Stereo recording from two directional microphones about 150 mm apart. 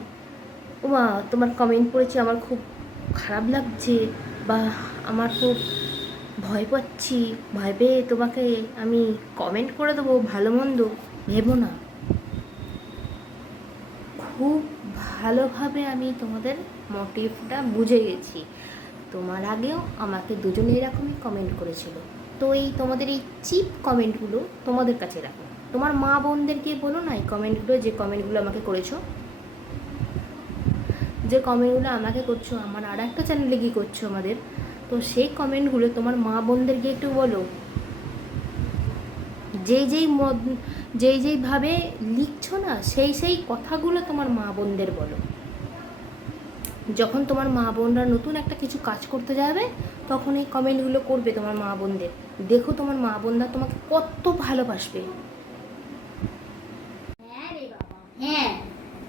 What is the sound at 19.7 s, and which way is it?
A woman's voice, 15° right (ahead or behind).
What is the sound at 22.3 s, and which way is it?
A woman's voice, 15° right (ahead or behind).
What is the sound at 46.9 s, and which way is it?
A woman's voice, 10° right (ahead or behind).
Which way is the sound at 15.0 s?
15° right (ahead or behind).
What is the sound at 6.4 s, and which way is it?
A woman's voice, 15° right (ahead or behind).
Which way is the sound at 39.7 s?
10° right (ahead or behind).